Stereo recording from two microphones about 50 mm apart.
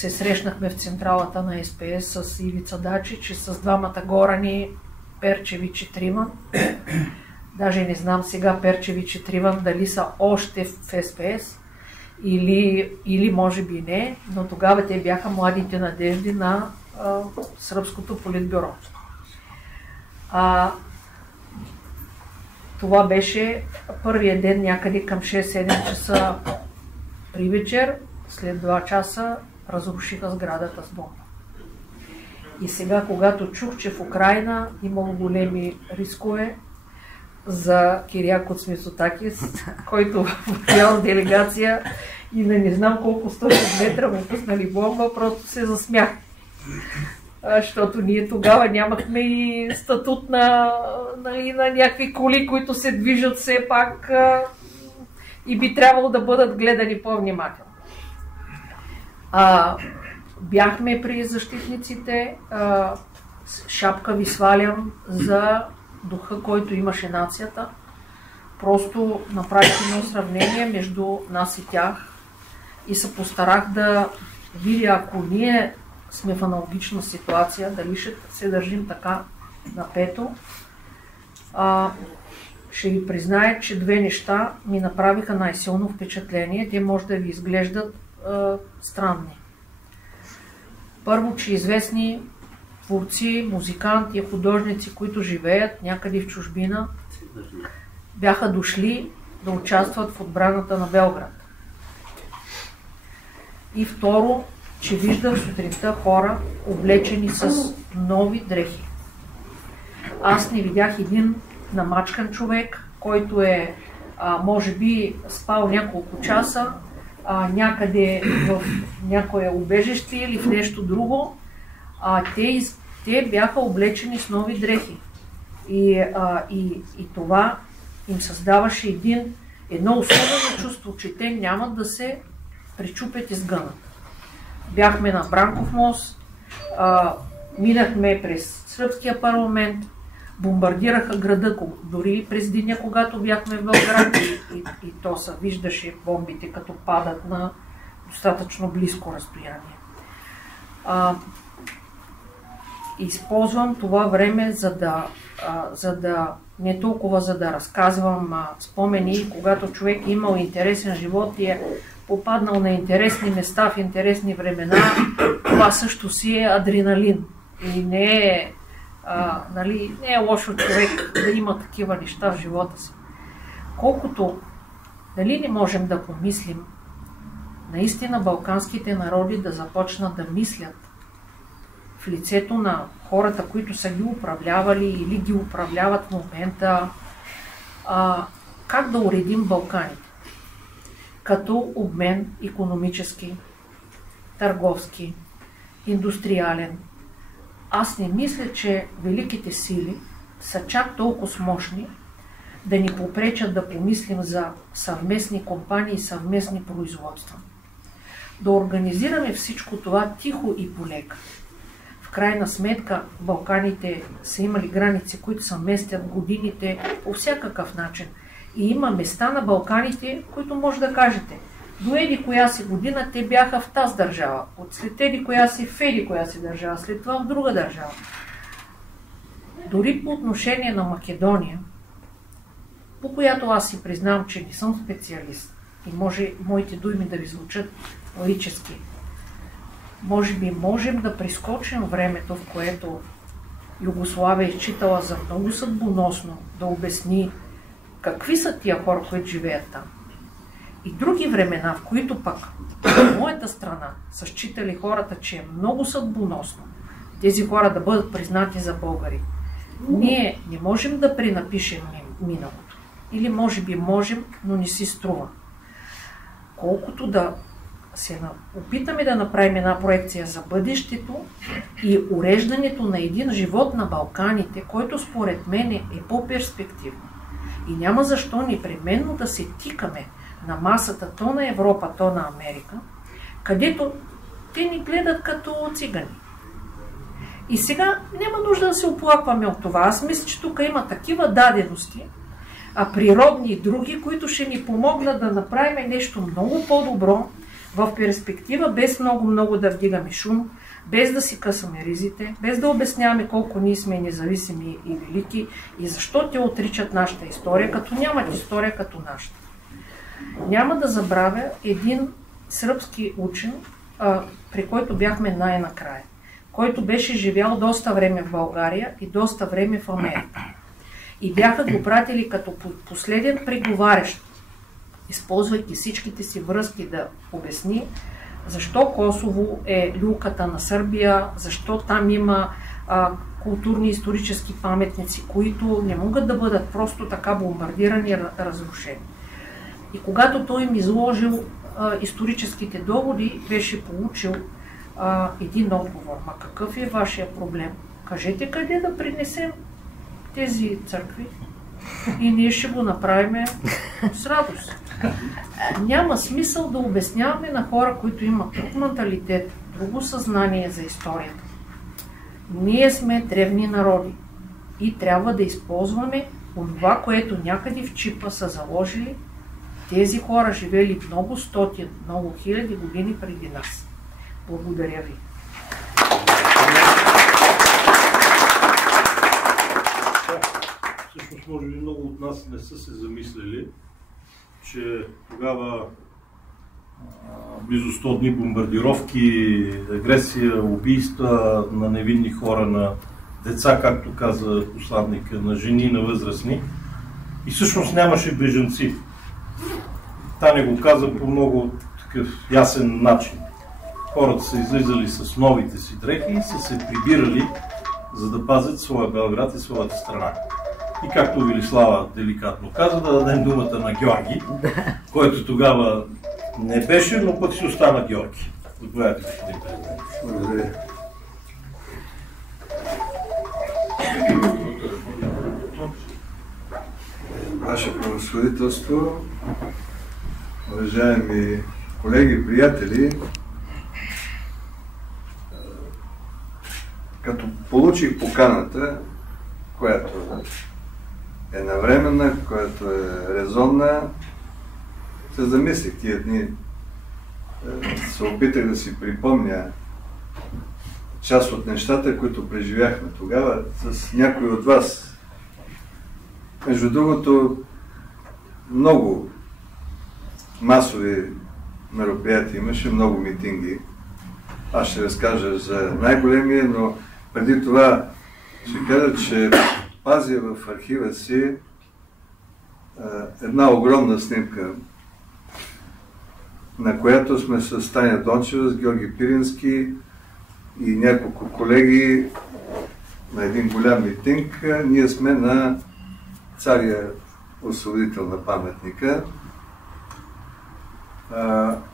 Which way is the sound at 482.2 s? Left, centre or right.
Centre.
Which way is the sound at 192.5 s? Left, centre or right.
Left.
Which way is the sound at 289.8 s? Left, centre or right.
Left.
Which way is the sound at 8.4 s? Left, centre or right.
Left.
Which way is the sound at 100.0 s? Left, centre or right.
Left.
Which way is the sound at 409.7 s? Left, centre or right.
Left.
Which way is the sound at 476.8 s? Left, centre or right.
Left.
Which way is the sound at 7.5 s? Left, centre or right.
Left.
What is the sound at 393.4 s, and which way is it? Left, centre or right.
Mantra, left.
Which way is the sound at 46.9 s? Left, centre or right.
Left.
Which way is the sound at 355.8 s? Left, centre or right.
Left.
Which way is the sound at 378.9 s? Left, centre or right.
Centre.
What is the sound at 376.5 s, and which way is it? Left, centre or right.
Applause, centre.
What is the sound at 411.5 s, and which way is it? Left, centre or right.
Speech, left.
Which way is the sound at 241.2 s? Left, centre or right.
Left.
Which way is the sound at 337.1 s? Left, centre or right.
Left.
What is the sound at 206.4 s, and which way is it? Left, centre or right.
Speech, left.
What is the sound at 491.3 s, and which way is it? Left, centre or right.
Speech, left.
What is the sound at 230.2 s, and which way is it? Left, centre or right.
A woman's voice, left.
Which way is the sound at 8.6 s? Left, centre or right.
Left.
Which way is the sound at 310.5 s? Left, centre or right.
Left.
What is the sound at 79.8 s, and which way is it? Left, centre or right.
Speech, left.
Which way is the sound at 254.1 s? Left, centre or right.
Left.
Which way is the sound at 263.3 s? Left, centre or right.
Left.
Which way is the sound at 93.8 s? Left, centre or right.
Left.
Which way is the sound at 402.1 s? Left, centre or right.
Left.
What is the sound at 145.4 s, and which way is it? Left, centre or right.
Speech, left.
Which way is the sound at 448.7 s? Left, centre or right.
Left.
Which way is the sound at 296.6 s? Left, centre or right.
Left.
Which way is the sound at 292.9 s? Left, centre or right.
Left.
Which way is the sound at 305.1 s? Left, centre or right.
Left.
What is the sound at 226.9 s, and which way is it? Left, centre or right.
Speech, left.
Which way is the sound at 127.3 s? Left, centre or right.
Left.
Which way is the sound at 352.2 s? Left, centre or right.
Left.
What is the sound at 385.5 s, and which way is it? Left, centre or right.
Speech, left.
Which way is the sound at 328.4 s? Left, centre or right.
Left.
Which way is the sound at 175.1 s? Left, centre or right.
Left.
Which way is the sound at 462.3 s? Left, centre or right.
Left.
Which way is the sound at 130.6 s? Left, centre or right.
Left.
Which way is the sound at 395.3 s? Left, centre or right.
Left.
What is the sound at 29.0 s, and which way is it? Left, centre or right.
Speech, left.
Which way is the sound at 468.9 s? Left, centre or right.
Left.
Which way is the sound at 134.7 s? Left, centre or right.
Left.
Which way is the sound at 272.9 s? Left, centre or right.
Left.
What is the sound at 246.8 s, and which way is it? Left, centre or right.
Speech, left.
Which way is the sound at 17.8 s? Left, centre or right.
Left.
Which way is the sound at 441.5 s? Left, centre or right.
Left.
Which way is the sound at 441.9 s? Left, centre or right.
Centre.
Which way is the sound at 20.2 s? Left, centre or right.
Left.